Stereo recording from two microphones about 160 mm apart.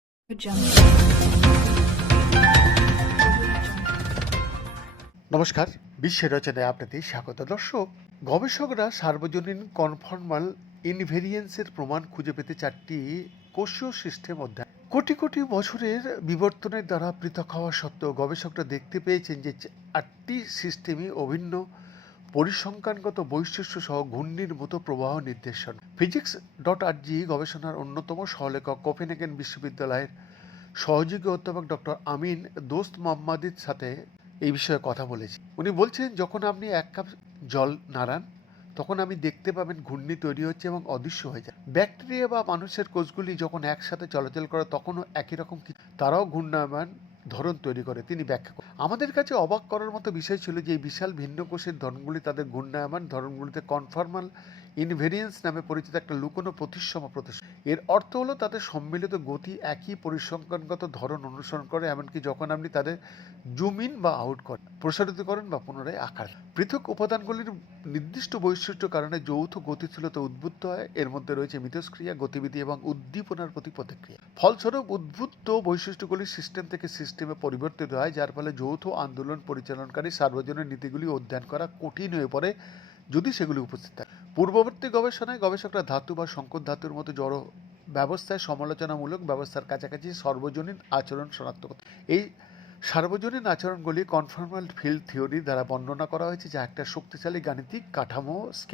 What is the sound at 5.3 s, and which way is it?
Speech, 35° left (ahead or behind).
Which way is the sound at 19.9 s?
25° left (ahead or behind).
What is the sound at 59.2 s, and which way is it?
Speech, 20° left (ahead or behind).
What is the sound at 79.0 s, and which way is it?
Speech, 25° left (ahead or behind).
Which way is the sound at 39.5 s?
20° left (ahead or behind).